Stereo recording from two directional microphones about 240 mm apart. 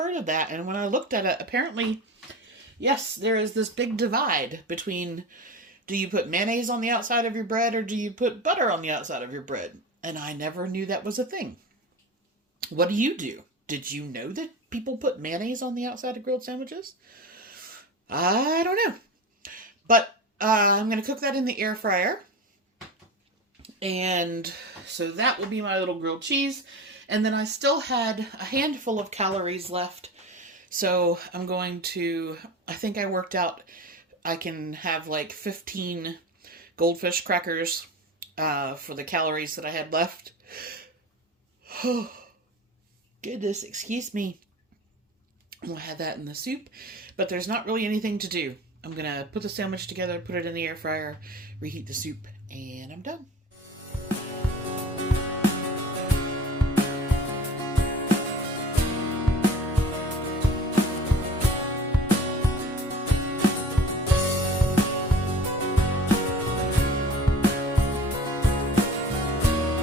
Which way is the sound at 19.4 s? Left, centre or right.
Right.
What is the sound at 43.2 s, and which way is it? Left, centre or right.
Speech, right.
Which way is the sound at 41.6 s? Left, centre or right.
Right.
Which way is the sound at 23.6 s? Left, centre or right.
Right.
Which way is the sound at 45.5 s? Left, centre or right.
Right.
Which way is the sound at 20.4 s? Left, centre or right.
Right.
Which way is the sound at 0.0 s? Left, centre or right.
Right.